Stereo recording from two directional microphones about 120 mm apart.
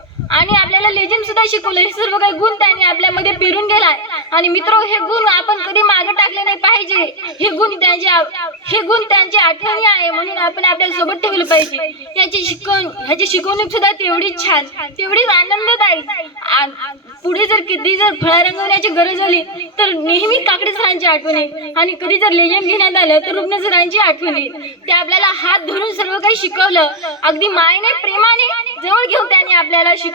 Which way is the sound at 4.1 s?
35° left (ahead or behind).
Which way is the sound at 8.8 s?
25° left (ahead or behind).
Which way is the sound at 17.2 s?
30° left (ahead or behind).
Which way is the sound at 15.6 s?
30° left (ahead or behind).